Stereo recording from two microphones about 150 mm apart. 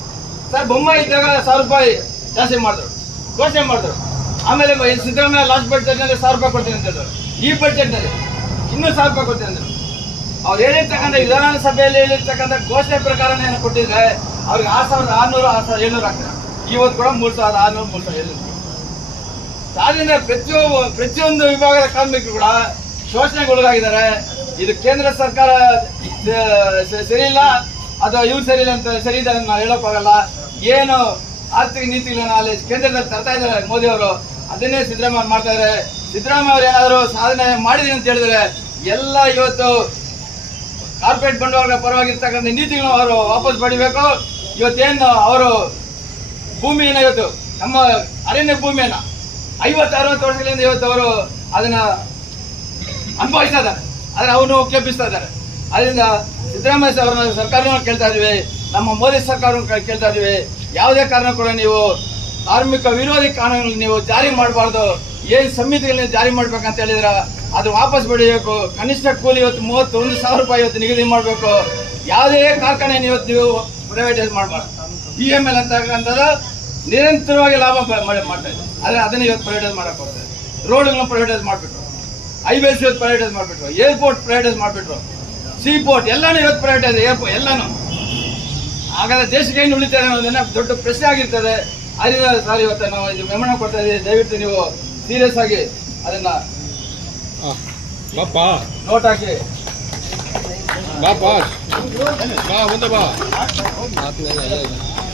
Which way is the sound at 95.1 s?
15° left (ahead or behind).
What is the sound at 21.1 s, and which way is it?
A man's voice, 20° left (ahead or behind).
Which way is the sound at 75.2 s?
15° left (ahead or behind).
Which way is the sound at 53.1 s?
15° left (ahead or behind).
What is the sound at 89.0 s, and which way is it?
A man's voice, 15° left (ahead or behind).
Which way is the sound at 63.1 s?
15° left (ahead or behind).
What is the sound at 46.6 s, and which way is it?
A man's voice, 15° left (ahead or behind).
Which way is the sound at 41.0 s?
15° left (ahead or behind).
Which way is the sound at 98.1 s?
55° right (ahead or behind).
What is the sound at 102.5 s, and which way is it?
Speech, 55° right (ahead or behind).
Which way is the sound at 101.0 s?
55° right (ahead or behind).